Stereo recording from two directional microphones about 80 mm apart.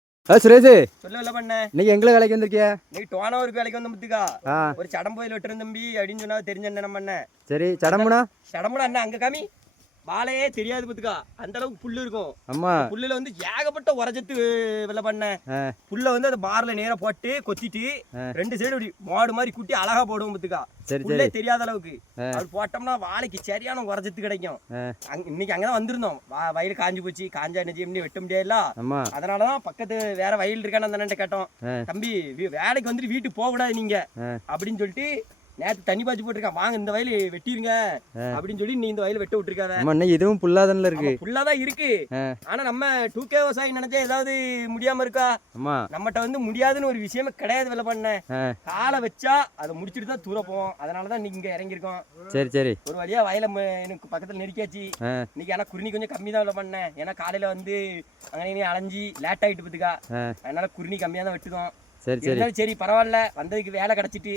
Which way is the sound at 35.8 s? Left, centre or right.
Right.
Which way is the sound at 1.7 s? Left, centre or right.
Right.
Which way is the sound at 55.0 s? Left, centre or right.
Right.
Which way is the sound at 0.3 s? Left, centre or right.
Right.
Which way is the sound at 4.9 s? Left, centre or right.
Centre.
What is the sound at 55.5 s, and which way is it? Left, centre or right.
Speech, right.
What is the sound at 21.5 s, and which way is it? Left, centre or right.
Speech, right.